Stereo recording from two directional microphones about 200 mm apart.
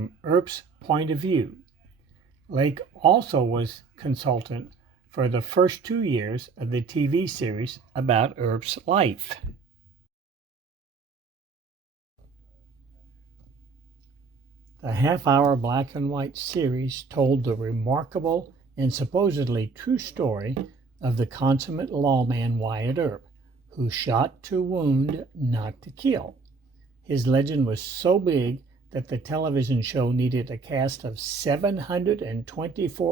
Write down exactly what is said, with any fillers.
From Earp's point of view, Lake also was consultant for the first two years of the T V series about Earp's life. The half-hour black and white series told the remarkable and supposedly true story of the consummate lawman Wyatt Earp, who shot to wound, not to kill. His legend was so big that the television show needed a cast of seven hundred twenty-four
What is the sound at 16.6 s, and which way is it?
Speech, 15° right (ahead or behind).